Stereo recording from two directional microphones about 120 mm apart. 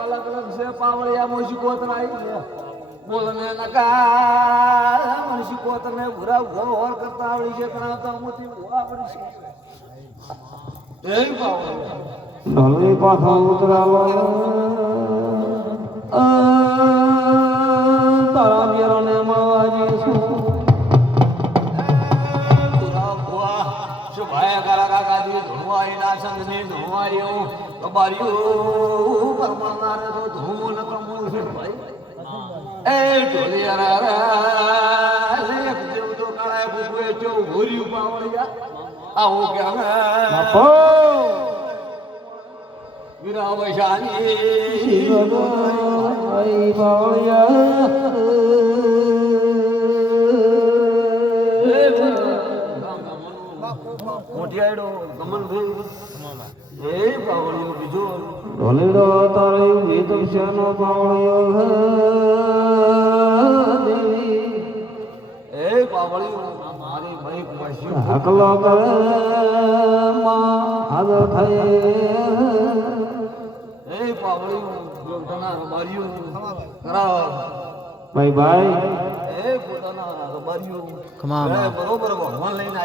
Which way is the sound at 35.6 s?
45° right (ahead or behind).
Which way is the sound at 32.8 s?
45° right (ahead or behind).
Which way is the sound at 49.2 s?
40° right (ahead or behind).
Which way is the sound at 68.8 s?
20° right (ahead or behind).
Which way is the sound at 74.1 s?
25° right (ahead or behind).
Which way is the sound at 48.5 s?
45° right (ahead or behind).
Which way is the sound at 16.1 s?
45° right (ahead or behind).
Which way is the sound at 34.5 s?
45° right (ahead or behind).